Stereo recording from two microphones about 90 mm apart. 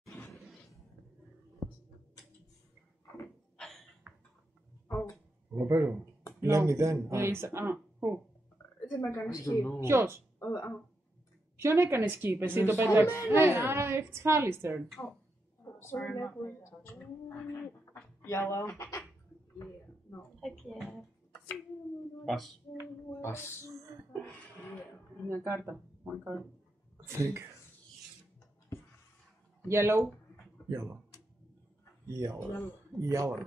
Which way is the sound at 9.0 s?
25° left (ahead or behind).